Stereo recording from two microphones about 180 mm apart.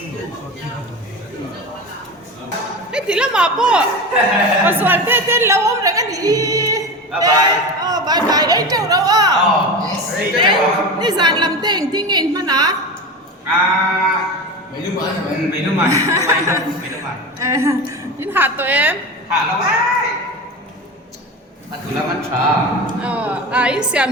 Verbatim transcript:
Ini tila mapo. Pasal dia dia lawan mereka di. Bye bye. Oh bye bye. Eh jauh lawa. Oh. Ini zan lam teng tingin mana? Ah. Minuman. Minuman. Minuman. Ini hat tu em. Hat lawa. Matulah macam. Oh, ah ini siam.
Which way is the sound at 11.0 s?
25° right (ahead or behind).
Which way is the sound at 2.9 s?
5° right (ahead or behind).